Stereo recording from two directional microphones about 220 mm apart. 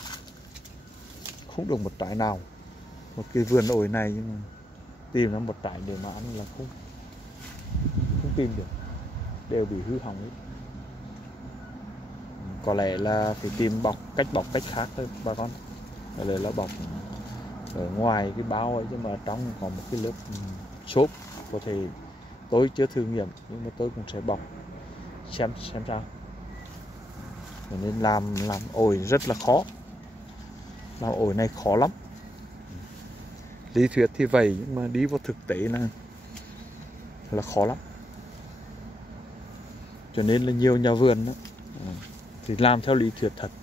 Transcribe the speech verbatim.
không được một trái nào. Một cái vườn ổi này nhưng mà tìm ra một trái để mà ăn là không không tìm được, đều bị hư hỏng ấy. Có lẽ là phải tìm bọc cách bọc cách khác thôi bà con. Có lẽ là bọc ở ngoài cái bao ấy, nhưng mà trong có một cái lớp xốp, có thể tôi chưa thử nghiệm nhưng mà tôi cũng sẽ bọc xem xem sao. Nên làm làm ổi rất là khó, làm ổi này khó lắm. Lý thuyết thì vậy nhưng mà đi vào thực tế là là khó lắm. Cho nên là nhiều nhà vườn đó, thì làm theo lý thuyết thật.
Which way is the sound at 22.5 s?
20° left (ahead or behind).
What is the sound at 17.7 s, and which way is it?
Speech, 20° left (ahead or behind).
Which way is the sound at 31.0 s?
15° left (ahead or behind).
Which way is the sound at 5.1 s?
20° left (ahead or behind).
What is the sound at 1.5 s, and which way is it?
Speech, 20° left (ahead or behind).